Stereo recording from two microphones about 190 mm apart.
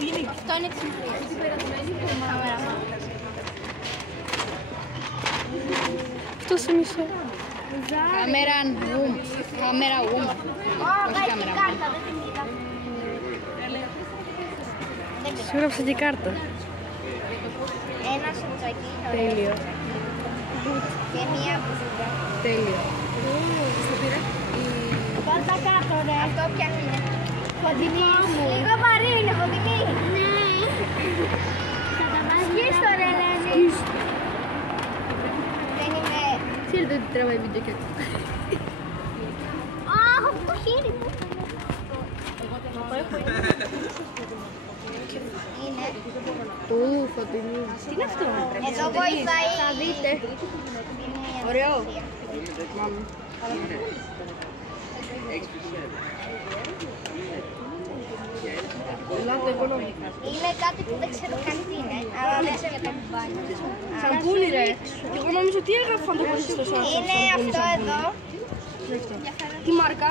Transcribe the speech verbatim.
Sto next Кто сам еще? Камеран ум. Камера ум. Σου έγραψε την κάρτα. Ένα σουτσάκι. Τέλειο. Και μία μπουζούκα. Τέλειο. Στο πήρε. Πάρτα κάτω ρε. Αυτό ποια είναι. Κοντινή μου. Λίγο βαρύ είναι κοντινή. Ναι. Σκίστο ρε Ελένη. Δεν είναι. Ξέρετε ότι τραβάει βίντεο και έτσι. Αχ, από το χέρι μου. Είναι του φωτεινού. Τι είναι αυτό? Εδώ βοηθάει. Θα δείτε. Ωραίο. Είναι κάτι που δεν ξέρω καν τι είναι, αλλά μέσα είναι κάτι μπάνιο. Σαμπούνι ρε. Εγώ νομίζω τι έγραφαν το χωρίς το σάμπο. Είναι αυτό εδώ. Τι μάρκα?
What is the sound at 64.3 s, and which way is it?
A woman's voice, 45° right (ahead or behind).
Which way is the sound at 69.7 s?
35° right (ahead or behind).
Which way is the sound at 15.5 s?
Centre (ahead or behind).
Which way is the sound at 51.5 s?
45° right (ahead or behind).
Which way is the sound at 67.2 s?
5° right (ahead or behind).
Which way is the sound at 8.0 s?
45° left (ahead or behind).